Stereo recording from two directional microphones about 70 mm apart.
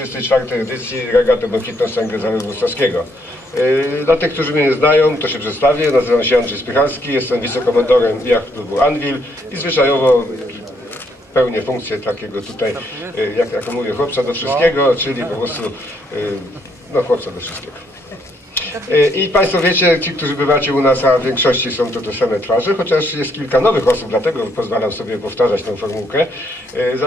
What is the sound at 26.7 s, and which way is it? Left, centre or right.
Speech, left.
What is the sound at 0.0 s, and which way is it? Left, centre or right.
A man's voice, left.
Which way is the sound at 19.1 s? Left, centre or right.
Left.